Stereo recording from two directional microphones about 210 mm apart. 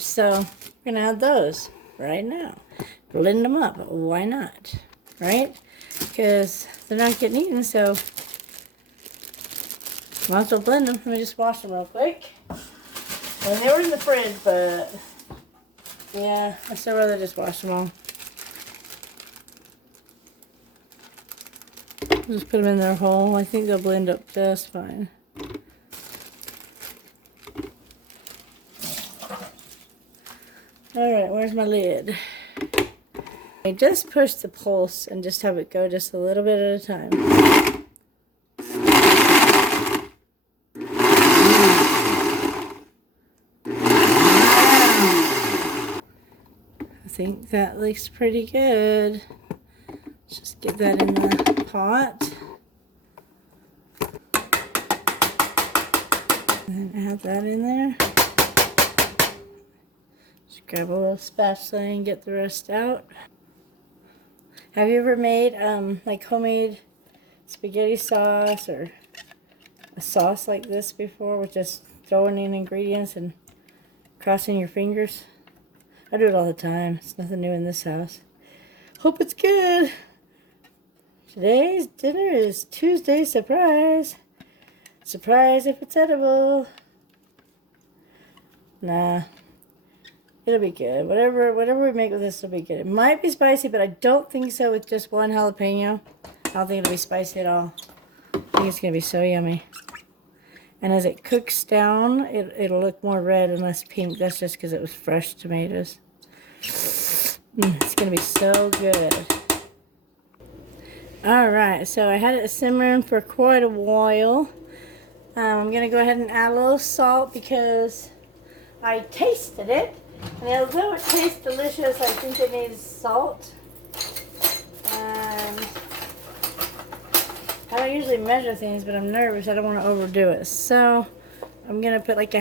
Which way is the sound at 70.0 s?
55° right (ahead or behind).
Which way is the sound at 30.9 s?
50° right (ahead or behind).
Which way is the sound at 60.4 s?
50° right (ahead or behind).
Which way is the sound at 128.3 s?
35° right (ahead or behind).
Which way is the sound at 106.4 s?
50° right (ahead or behind).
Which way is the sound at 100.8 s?
50° right (ahead or behind).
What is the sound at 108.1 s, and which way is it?
Speech, 50° right (ahead or behind).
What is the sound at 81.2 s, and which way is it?
Speech, 55° right (ahead or behind).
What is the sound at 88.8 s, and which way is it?
Speech, 55° right (ahead or behind).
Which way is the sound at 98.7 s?
45° right (ahead or behind).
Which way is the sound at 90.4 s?
55° right (ahead or behind).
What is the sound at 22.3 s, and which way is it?
A woman's voice, 55° right (ahead or behind).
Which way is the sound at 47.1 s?
55° right (ahead or behind).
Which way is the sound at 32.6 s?
5° left (ahead or behind).